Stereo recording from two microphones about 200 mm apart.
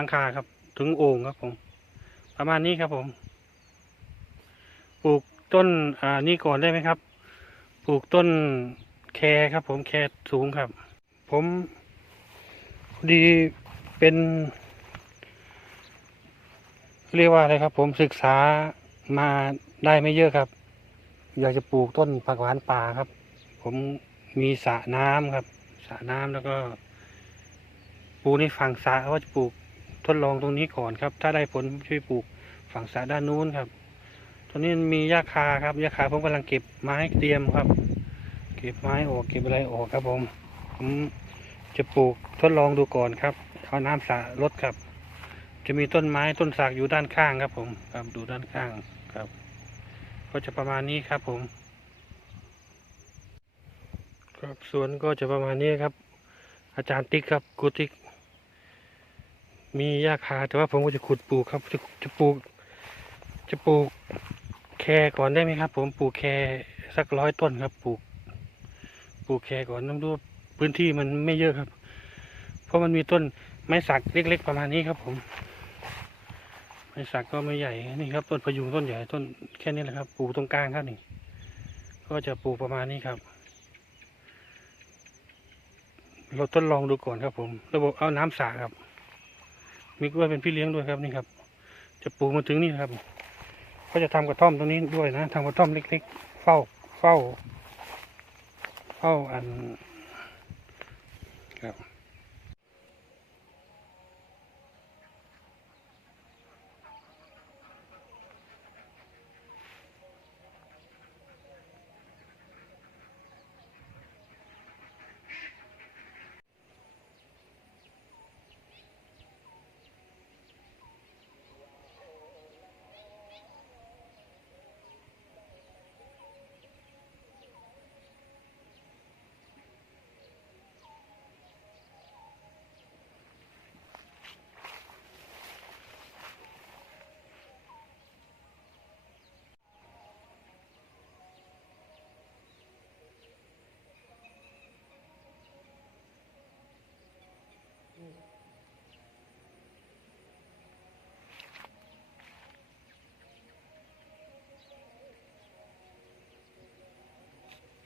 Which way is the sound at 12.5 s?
15° left (ahead or behind).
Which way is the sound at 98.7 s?
20° right (ahead or behind).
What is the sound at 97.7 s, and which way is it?
Walk, 5° right (ahead or behind).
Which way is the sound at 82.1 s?
10° left (ahead or behind).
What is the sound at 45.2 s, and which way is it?
Speech, 5° right (ahead or behind).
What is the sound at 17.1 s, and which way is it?
Speech, centre (ahead or behind).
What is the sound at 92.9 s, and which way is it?
Speech, 5° left (ahead or behind).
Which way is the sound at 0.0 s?
Centre (ahead or behind).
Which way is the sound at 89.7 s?
5° left (ahead or behind).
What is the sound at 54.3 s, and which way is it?
Speech, centre (ahead or behind).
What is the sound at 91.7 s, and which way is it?
Cricket, centre (ahead or behind).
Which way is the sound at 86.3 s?
5° left (ahead or behind).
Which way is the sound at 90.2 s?
Centre (ahead or behind).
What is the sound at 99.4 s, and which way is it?
Wild animals, 5° right (ahead or behind).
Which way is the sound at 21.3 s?
15° right (ahead or behind).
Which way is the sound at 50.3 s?
5° left (ahead or behind).